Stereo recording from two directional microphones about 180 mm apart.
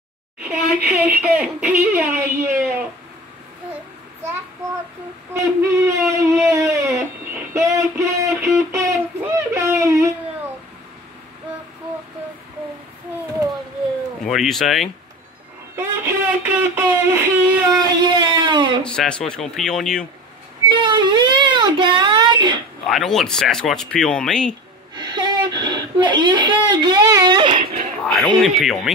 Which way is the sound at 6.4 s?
15° right (ahead or behind).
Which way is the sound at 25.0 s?
25° right (ahead or behind).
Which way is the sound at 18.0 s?
25° right (ahead or behind).